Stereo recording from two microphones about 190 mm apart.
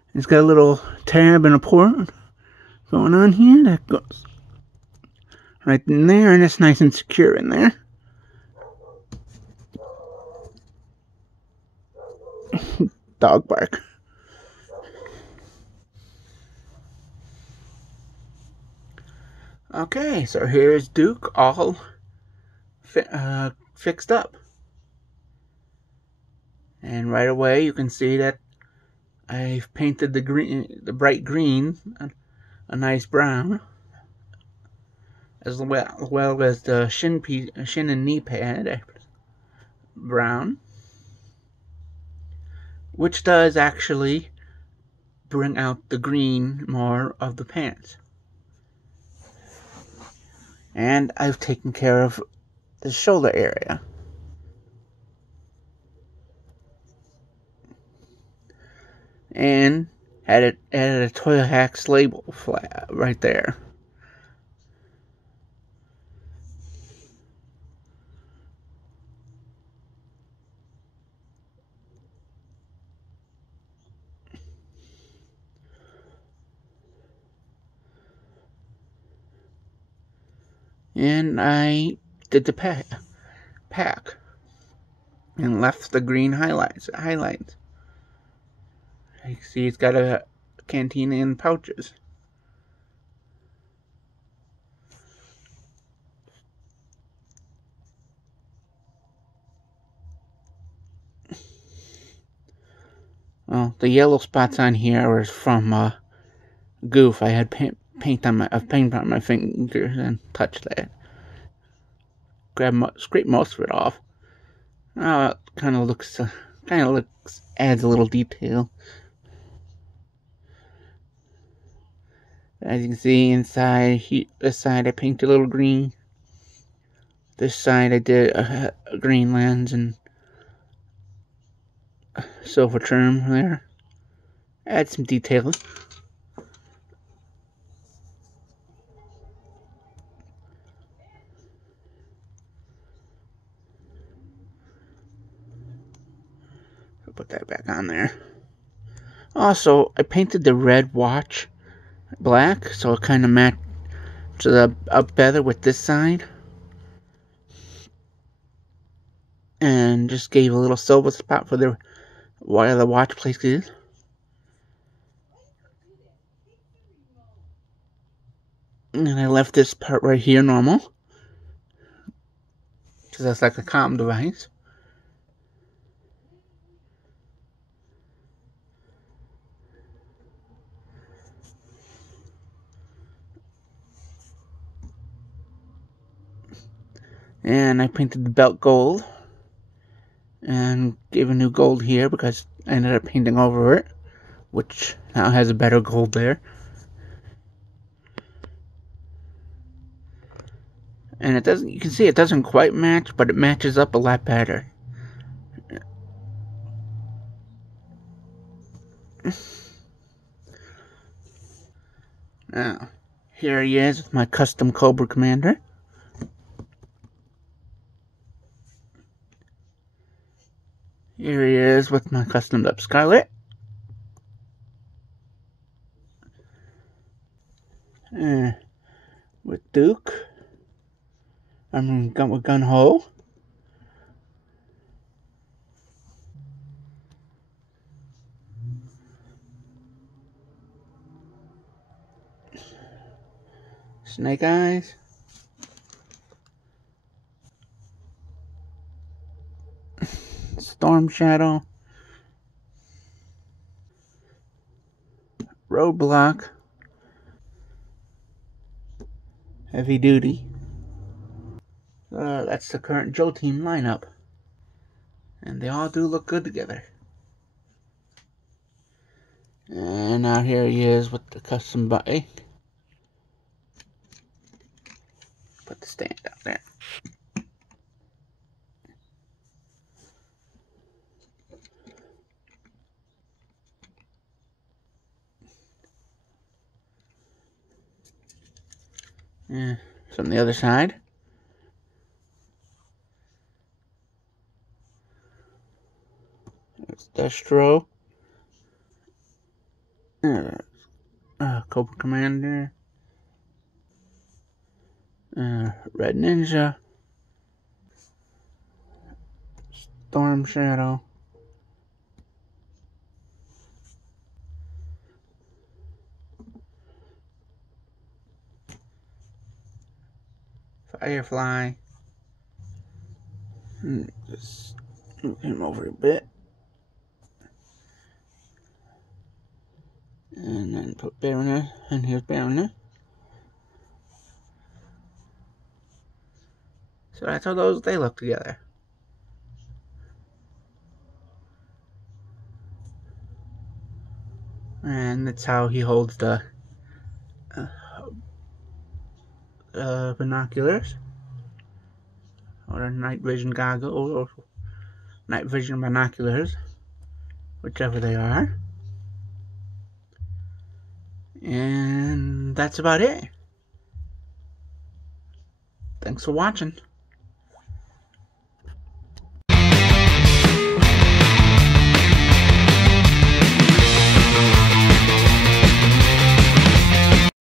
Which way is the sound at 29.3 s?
10° left (ahead or behind).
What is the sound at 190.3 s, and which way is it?
Speech, 10° left (ahead or behind).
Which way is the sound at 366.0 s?
20° right (ahead or behind).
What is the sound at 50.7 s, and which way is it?
Speech, 5° left (ahead or behind).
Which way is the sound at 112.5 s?
Centre (ahead or behind).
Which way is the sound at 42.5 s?
10° left (ahead or behind).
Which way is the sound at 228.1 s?
35° right (ahead or behind).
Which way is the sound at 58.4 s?
10° left (ahead or behind).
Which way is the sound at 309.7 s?
25° right (ahead or behind).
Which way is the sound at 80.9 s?
5° left (ahead or behind).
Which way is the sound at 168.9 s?
Centre (ahead or behind).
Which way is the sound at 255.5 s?
10° left (ahead or behind).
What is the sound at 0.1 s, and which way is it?
Speech, 10° right (ahead or behind).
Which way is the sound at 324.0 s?
30° right (ahead or behind).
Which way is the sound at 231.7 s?
40° right (ahead or behind).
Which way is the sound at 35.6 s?
10° right (ahead or behind).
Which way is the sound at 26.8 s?
5° left (ahead or behind).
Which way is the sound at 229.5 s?
45° right (ahead or behind).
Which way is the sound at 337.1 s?
5° right (ahead or behind).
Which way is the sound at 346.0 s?
10° right (ahead or behind).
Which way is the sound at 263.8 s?
5° right (ahead or behind).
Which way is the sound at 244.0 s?
25° right (ahead or behind).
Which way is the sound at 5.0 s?
10° right (ahead or behind).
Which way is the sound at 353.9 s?
20° right (ahead or behind).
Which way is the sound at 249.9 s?
10° left (ahead or behind).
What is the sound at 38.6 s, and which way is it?
Speech, 5° left (ahead or behind).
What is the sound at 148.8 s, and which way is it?
Speech, centre (ahead or behind).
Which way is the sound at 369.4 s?
Centre (ahead or behind).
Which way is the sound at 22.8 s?
10° left (ahead or behind).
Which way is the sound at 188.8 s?
10° left (ahead or behind).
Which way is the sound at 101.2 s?
5° left (ahead or behind).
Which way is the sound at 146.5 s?
10° right (ahead or behind).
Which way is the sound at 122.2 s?
Centre (ahead or behind).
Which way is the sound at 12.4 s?
15° right (ahead or behind).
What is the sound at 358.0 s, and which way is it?
Speech, 20° right (ahead or behind).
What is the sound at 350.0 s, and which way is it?
Speech, 15° right (ahead or behind).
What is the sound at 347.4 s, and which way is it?
Burping, 10° left (ahead or behind).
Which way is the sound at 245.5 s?
30° right (ahead or behind).